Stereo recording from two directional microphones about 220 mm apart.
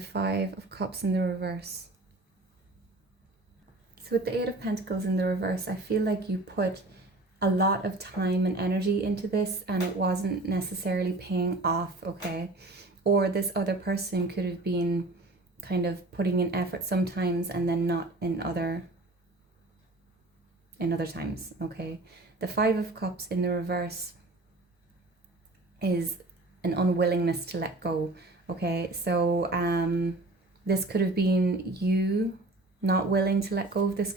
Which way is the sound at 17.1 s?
45° right (ahead or behind).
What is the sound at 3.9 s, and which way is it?
Speech, 45° right (ahead or behind).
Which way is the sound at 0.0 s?
50° right (ahead or behind).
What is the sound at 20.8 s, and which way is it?
Speech, 45° right (ahead or behind).